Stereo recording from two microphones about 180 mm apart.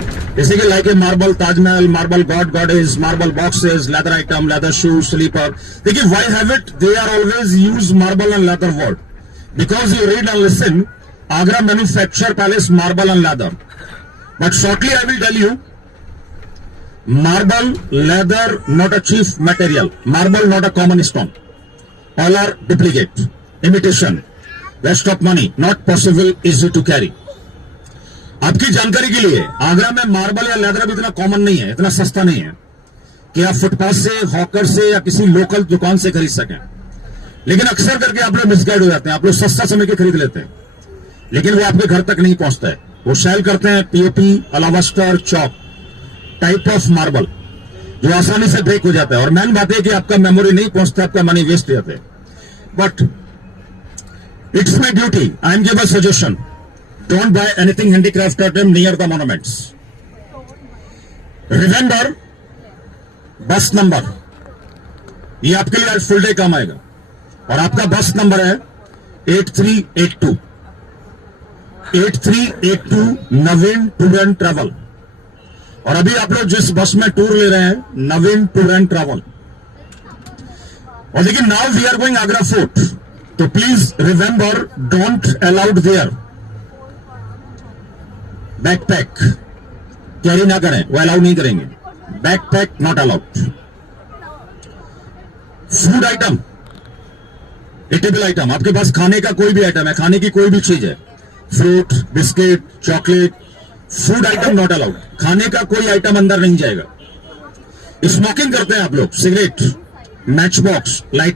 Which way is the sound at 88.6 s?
65° right (ahead or behind).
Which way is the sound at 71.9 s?
65° right (ahead or behind).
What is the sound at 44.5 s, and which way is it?
A man's voice, 65° right (ahead or behind).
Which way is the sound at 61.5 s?
60° right (ahead or behind).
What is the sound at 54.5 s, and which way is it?
A man's voice, 65° right (ahead or behind).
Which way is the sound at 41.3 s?
65° right (ahead or behind).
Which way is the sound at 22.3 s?
65° right (ahead or behind).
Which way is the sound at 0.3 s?
65° right (ahead or behind).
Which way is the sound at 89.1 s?
65° right (ahead or behind).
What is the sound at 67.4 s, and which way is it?
A man's voice, 65° right (ahead or behind).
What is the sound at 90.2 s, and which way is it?
Speech, 60° right (ahead or behind).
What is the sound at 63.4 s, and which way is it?
A man's voice, 60° right (ahead or behind).